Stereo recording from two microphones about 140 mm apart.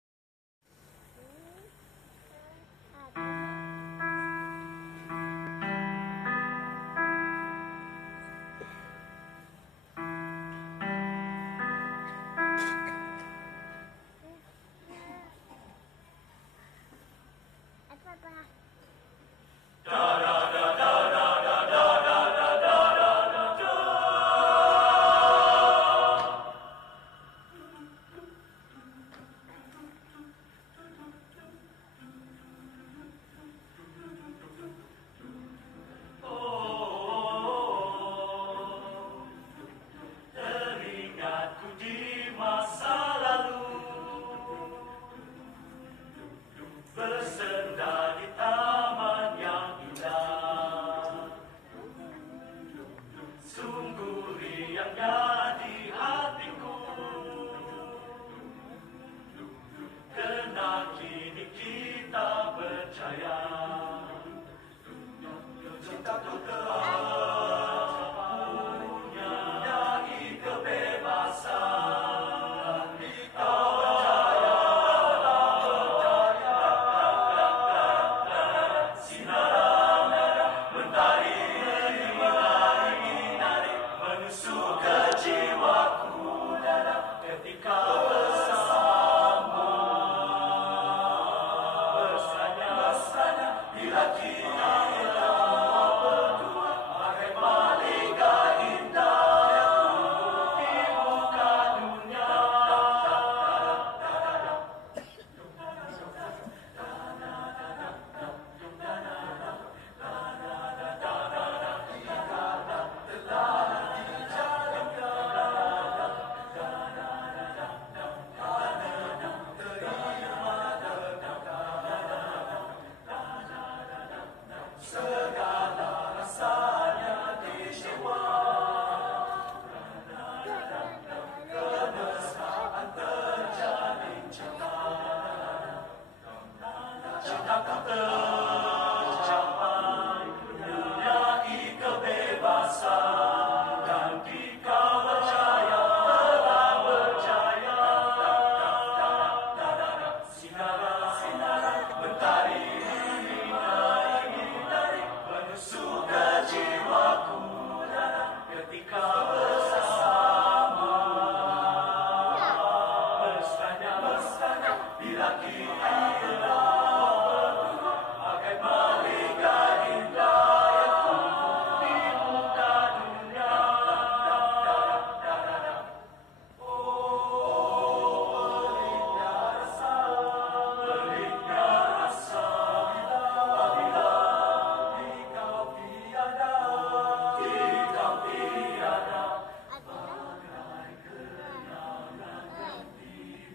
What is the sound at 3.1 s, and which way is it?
Music, 25° right (ahead or behind).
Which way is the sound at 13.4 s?
20° right (ahead or behind).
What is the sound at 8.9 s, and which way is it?
Music, 20° right (ahead or behind).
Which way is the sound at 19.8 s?
30° right (ahead or behind).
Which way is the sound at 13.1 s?
10° right (ahead or behind).